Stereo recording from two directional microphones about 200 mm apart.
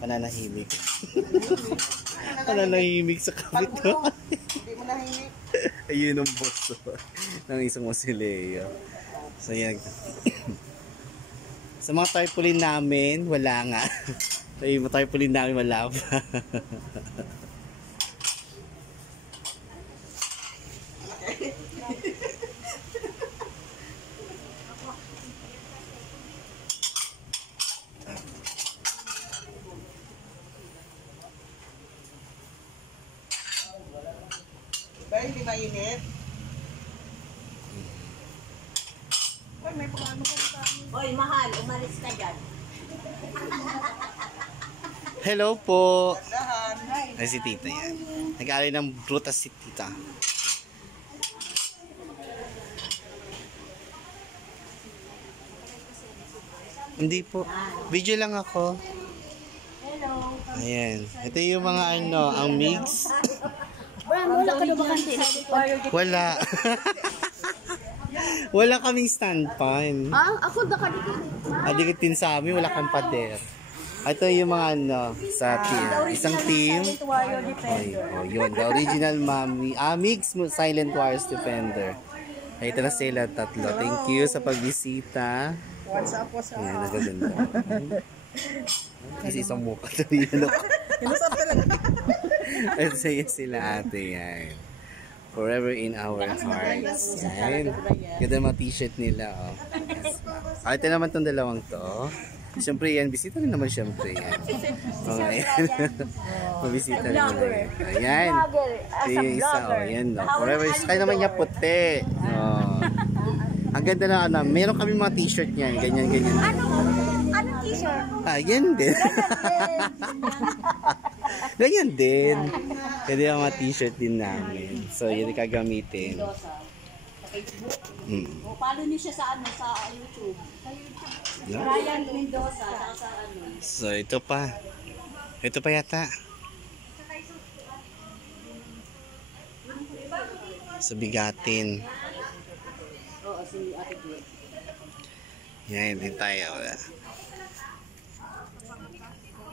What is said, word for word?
Mananahimik. Mananahimik sa kapitbahay. Hindi mo nahimik. Ayun ang boss ng isang Mosileo. So yan. Sa mga tarpaulin namin, wala nga. Sa mga tarpaulin namin, wala pa. Ba, hindi mainit? Ay, may pangano ka sa amin. Hoy, mahal, umalis ka dyan. Hello po. Ay, si tita yan. Nag-aalay ng prutas si tita. Hindi po. Video lang ako. Hello. Ayan. Ito yung mga ano, ang mix. Wala ka ba kanti? Wala. Wala kaming stand pan. Ah, ako nakadikit. Adikit din sa amin, wala kang pader. Ito yung mga ano, sa team. Isang team. Ay, oh, yun. The original Mami. Ah, mix Silent Warriors Defender. Ay, ito na sila tatlo. Thank you sa pagbisita. What's up, what's up? Ayan, nagaganda. Kasi isang mukha. Inusap talaga. At sa'yo sila ate yan. Forever in our hearts. Yan. Ganda mga t-shirt nila. Oh. Yes. Ah, ito naman itong dalawang to. Siyempre yan. Bisita rin naman siyempre yan. Okay. Mabisita rin naman. Ayan. Ito yung isa. Oh. Yan. No. Forever. Kaya naman niya puti. Oh. Ang ganda na ano. Meron kami mga t-shirt niyan. Ganyan, ganyan. Ano? Anong t-shirt? Ah, yan din. Ganyan din. Pwede yung mga t-shirt din namin. So, yun yung kagamitin. Hmm. O, follow niyo siya sa ano, sa YouTube. No? Ryan Mendoza. Sa ano. So, ito pa. Ito pa yata. Sa bigatin. Oo, si Ate Joy. Yan, din tayo.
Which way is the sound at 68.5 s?
35° left (ahead or behind).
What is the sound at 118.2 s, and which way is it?
Speech, 15° left (ahead or behind).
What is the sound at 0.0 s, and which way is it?
Speech, 20° left (ahead or behind).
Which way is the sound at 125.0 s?
5° left (ahead or behind).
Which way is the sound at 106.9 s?
60° right (ahead or behind).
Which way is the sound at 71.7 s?
30° left (ahead or behind).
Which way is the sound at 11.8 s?
25° left (ahead or behind).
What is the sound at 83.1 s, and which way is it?
A man's voice, 5° left (ahead or behind).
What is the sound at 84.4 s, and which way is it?
A man's voice, 10° left (ahead or behind).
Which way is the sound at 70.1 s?
20° left (ahead or behind).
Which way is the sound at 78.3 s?
20° left (ahead or behind).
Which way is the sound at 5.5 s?
15° left (ahead or behind).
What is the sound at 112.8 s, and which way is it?
Vehicle, 5° right (ahead or behind).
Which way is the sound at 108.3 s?
5° left (ahead or behind).